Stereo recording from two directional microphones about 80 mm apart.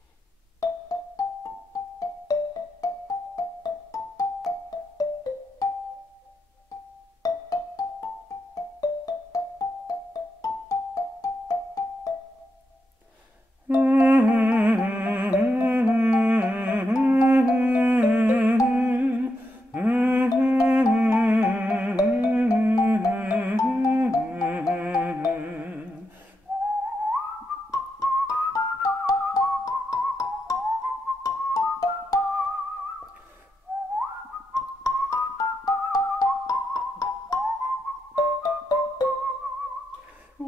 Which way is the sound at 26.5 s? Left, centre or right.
Right.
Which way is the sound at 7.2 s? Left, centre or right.
Left.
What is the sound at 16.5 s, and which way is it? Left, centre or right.
Humming, right.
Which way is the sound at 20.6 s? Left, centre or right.
Centre.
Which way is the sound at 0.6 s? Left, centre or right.
Left.